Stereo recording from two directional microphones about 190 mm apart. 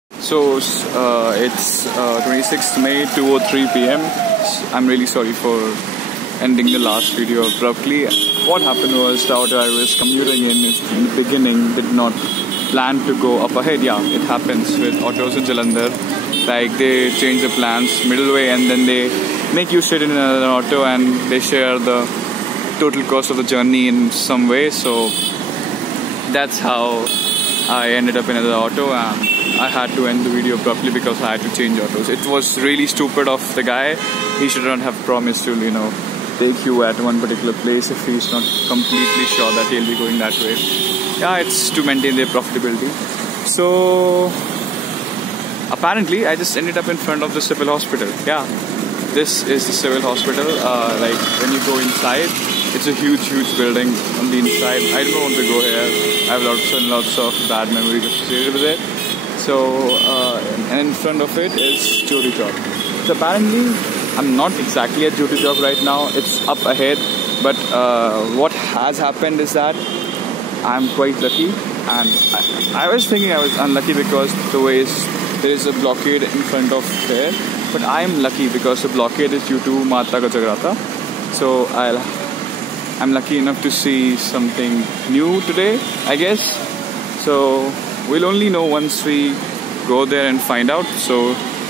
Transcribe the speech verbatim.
So uh, it's uh, twenty-sixth May, two oh three p m I'm really sorry for ending the last video abruptly. What happened was the auto I was commuting in in the beginning did not plan to go up ahead. Yeah, it happens with autos in Jalandhar. Like they change the plans middle way and then they make you sit in an auto and they share the total cost of the journey in some way. So that's how I ended up in another auto and I had to end the video abruptly because I had to change autos. It was really stupid of the guy. He should not have promised to, you know, take you at one particular place if he's not completely sure that he'll be going that way. Yeah, it's to maintain their profitability. So apparently I just ended up in front of the civil hospital. Yeah, this is the civil hospital. Uh, like when you go inside, it's a huge, huge building on the inside. I don't want to go here. I have lots and lots of bad memories associated with it. So, uh, and in front of it is Jyoti Chowk. So apparently, I'm not exactly at Jyoti Chowk right now. It's up ahead. But uh, what has happened is that I'm quite lucky. And I, I was thinking I was unlucky because the way is, there is a blockade in front of there. But I am lucky because the blockade is due to Mata ka Jagrata. So I'll, I'm lucky enough to see something new today, I guess. So we'll only know once we go there and find out. So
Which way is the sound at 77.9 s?
Centre (ahead or behind).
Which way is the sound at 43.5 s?
20° right (ahead or behind).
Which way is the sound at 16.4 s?
Centre (ahead or behind).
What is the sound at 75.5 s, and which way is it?
Speech, 25° right (ahead or behind).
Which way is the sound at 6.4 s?
5° right (ahead or behind).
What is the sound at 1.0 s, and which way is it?
Speech, 10° right (ahead or behind).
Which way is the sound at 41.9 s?
5° left (ahead or behind).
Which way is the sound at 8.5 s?
10° left (ahead or behind).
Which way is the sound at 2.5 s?
10° right (ahead or behind).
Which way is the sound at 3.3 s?
5° left (ahead or behind).